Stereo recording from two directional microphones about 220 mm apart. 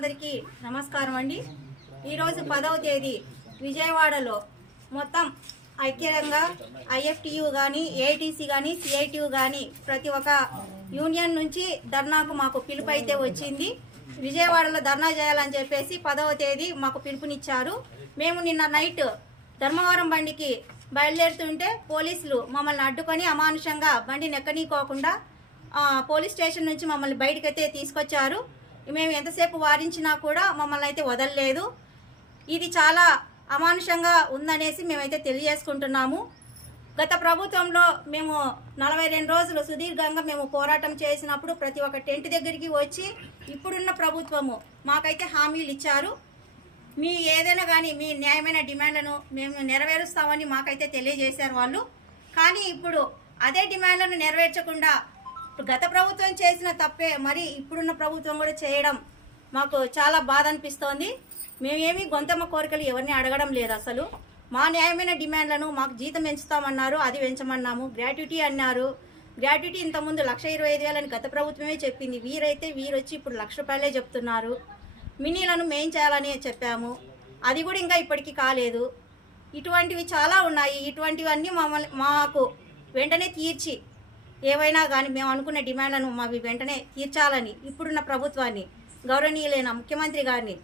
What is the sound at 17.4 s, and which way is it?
A woman's voice, 20° left (ahead or behind).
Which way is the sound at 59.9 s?
20° left (ahead or behind).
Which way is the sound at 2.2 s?
20° left (ahead or behind).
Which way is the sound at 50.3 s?
65° left (ahead or behind).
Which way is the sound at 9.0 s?
25° left (ahead or behind).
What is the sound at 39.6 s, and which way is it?
A woman's voice, 10° left (ahead or behind).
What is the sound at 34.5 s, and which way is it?
A woman's voice, 20° left (ahead or behind).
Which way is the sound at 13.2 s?
5° left (ahead or behind).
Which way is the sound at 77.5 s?
20° left (ahead or behind).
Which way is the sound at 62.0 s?
20° left (ahead or behind).